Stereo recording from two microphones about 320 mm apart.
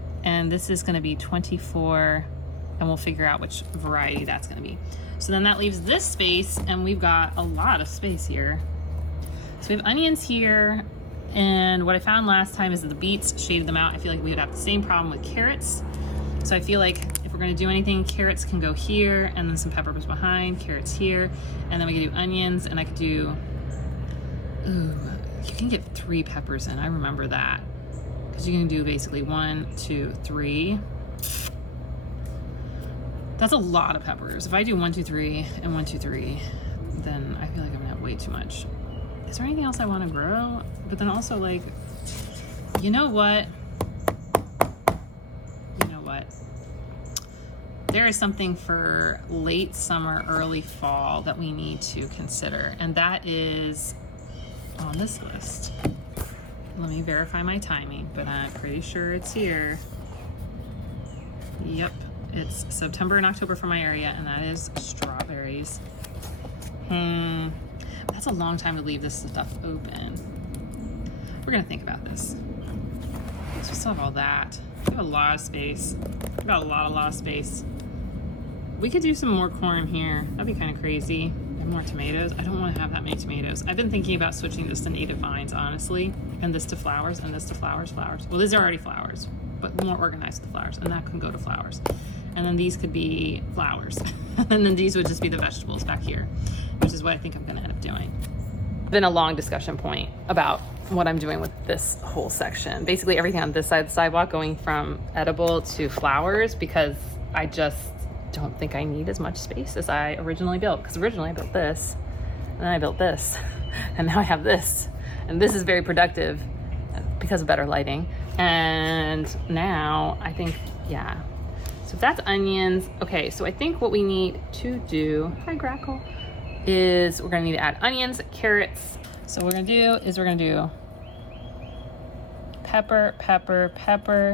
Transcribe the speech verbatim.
and this is going to be twenty-four, and we'll figure out which variety that's going to be. So then that leaves this space, and we've got a lot of space here. So we have onions here, and what I found last time is that the beets shaded them out. I feel like we would have the same problem with carrots. So I feel like if we're going to do anything, carrots can go here, and then some peppers behind, carrots here, and then we can do onions, and I could do, ooh, you can get three peppers in, I remember that. Because you can do basically one, two, three. That's a lot of peppers. If I do one, two, three, and one, two, three, then I feel like I'm gonna have way too much. Is there anything else I wanna grow? But then also like, you know what? You know what? There is something for late summer, early fall that we need to consider, and that is on this list. Let me verify my timing, but I'm pretty sure it's here. Yep, it's September and October for my area, and that is strawberries. Hmm, that's a long time to leave this stuff open. We're gonna think about this. So we still have all that. We have a lot of space. We've got a lot, a lot of space. We could do some more corn here. That'd be kind of crazy. And more tomatoes. I don't want to have that many tomatoes. I've been thinking about switching this to native vines, honestly, and this to flowers, and this to flowers, flowers. Well, these are already flowers, but more organized with the flowers, and that can go to flowers. And then these could be flowers. And then these would just be the vegetables back here, which is what I think I'm gonna end up doing. It's been a long discussion point about what I'm doing with this whole section. Basically everything on this side of the sidewalk going from edible to flowers, because I just don't think I need as much space as I originally built. Because originally I built this, and then I built this, and now I have this. And this is very productive because of better lighting. And now I think, yeah. So that's onions. Okay, so I think what we need to do, hi Grackle, is we're gonna need to add onions, carrots. So what we're gonna do is we're gonna do pepper, pepper, pepper,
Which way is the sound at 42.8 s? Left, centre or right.
Centre.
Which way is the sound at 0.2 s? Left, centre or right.
Centre.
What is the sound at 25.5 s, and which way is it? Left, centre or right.
Speech, left.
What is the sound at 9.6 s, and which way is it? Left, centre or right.
A woman's voice, centre.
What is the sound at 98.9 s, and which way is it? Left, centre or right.
Speech, centre.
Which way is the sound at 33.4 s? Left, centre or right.
Centre.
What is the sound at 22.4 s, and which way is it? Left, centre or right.
Speech, centre.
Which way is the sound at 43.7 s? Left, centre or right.
Centre.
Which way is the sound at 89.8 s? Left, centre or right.
Centre.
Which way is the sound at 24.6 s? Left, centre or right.
Left.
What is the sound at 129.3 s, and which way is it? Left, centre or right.
Speech, centre.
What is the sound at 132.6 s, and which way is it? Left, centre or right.
Speech, centre.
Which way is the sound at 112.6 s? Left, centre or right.
Centre.